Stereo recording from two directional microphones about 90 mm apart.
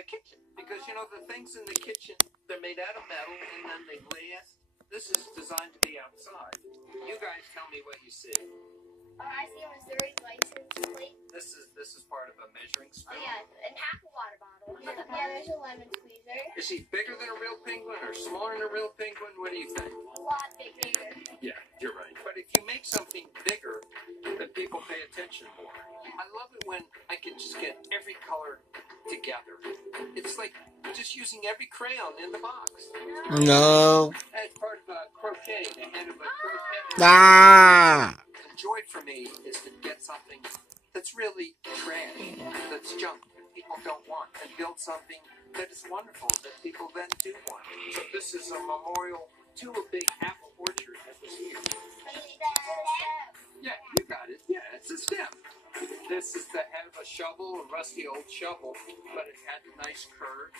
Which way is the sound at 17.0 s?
5° left (ahead or behind).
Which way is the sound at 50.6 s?
15° left (ahead or behind).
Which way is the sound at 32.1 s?
15° left (ahead or behind).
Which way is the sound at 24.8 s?
5° left (ahead or behind).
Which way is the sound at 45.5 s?
15° left (ahead or behind).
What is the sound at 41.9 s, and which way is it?
Speech, 15° left (ahead or behind).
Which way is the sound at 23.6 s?
5° right (ahead or behind).